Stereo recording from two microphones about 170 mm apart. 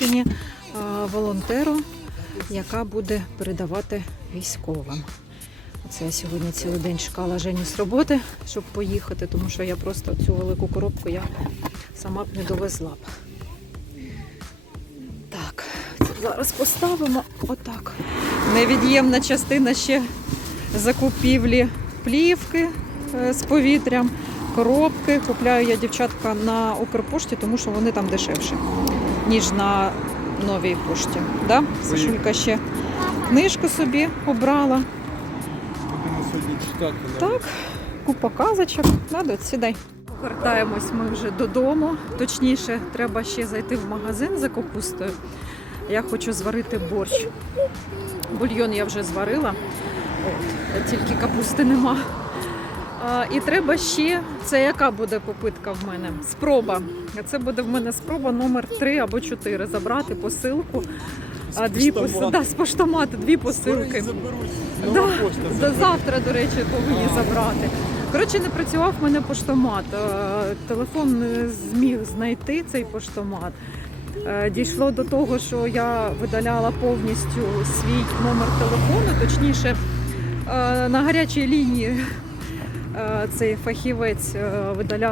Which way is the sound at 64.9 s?
10° left (ahead or behind).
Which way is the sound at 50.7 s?
90° left.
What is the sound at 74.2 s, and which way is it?
Speech, 10° left (ahead or behind).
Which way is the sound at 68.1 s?
5° left (ahead or behind).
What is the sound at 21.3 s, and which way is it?
Speech, centre (ahead or behind).